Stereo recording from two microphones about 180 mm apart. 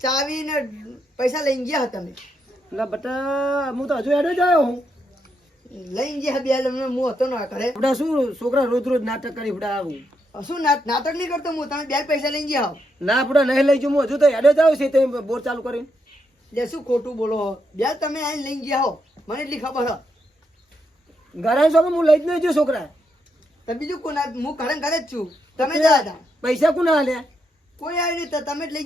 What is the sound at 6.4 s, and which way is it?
Speech, 10° left (ahead or behind).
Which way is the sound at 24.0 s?
15° left (ahead or behind).